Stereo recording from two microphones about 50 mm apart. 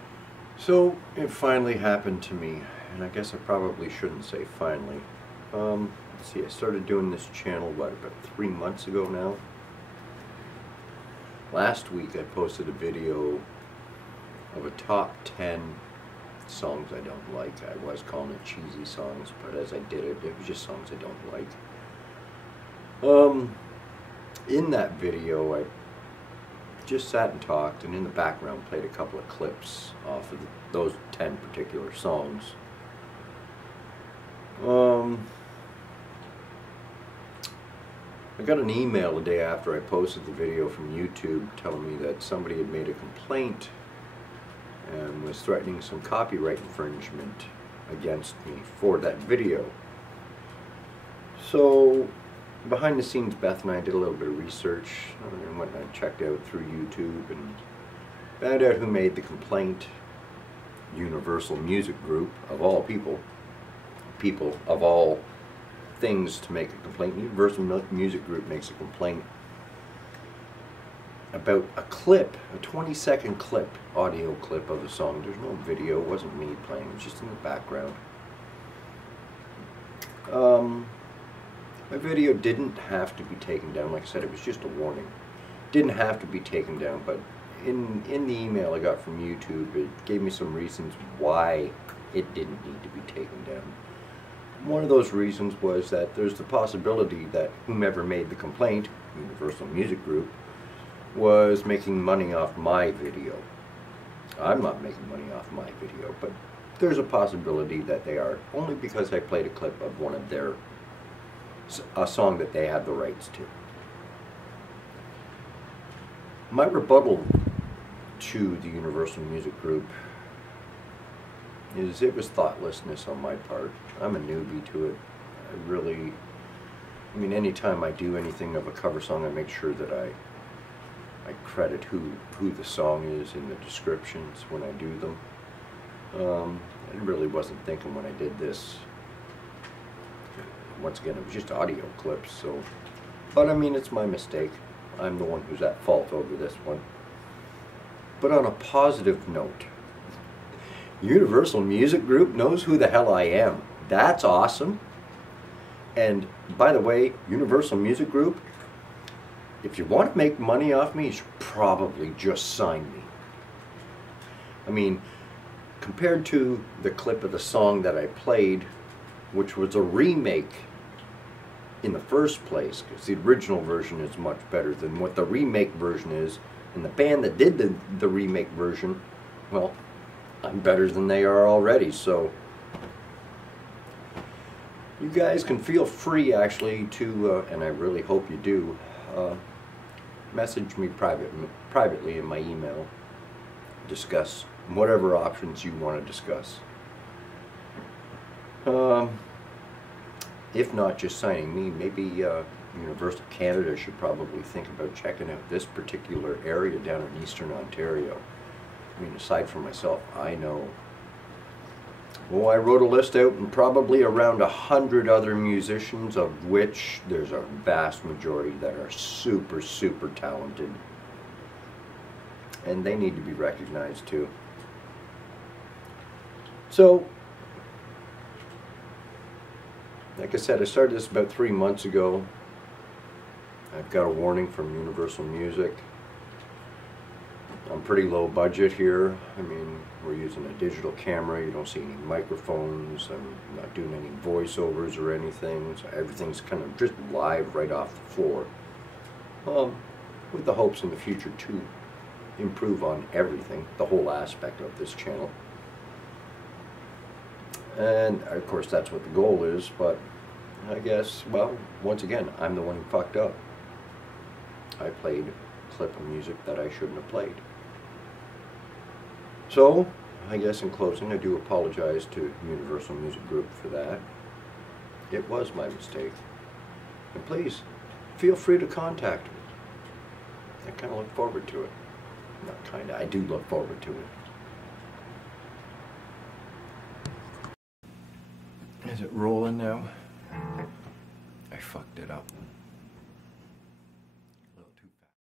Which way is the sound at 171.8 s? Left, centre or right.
Centre.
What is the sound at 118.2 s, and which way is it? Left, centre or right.
Speech, centre.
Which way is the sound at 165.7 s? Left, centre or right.
Centre.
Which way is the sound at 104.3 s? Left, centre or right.
Centre.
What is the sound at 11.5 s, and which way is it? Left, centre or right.
Speech, centre.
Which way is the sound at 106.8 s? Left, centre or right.
Centre.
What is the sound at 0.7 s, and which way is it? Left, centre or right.
Speech, centre.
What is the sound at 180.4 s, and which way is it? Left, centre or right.
Speech, centre.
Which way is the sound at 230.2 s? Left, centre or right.
Centre.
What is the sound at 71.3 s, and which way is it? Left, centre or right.
Speech, centre.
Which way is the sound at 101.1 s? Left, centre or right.
Centre.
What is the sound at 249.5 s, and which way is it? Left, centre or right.
Speech, centre.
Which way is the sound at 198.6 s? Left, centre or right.
Centre.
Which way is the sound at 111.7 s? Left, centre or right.
Centre.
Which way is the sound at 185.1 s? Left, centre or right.
Centre.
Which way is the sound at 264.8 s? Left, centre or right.
Centre.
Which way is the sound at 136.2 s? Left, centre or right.
Left.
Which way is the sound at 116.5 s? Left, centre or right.
Centre.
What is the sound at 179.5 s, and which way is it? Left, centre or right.
Speech, centre.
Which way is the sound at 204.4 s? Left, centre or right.
Centre.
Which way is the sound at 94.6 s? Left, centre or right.
Centre.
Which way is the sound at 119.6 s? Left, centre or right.
Left.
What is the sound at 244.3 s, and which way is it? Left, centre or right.
Speech, centre.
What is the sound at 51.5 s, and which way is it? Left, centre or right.
Speech, centre.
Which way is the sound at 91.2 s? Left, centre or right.
Centre.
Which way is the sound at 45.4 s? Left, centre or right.
Centre.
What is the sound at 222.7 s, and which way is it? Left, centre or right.
Speech, centre.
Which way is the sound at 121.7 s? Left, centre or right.
Centre.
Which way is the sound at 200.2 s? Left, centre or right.
Centre.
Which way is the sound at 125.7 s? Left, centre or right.
Centre.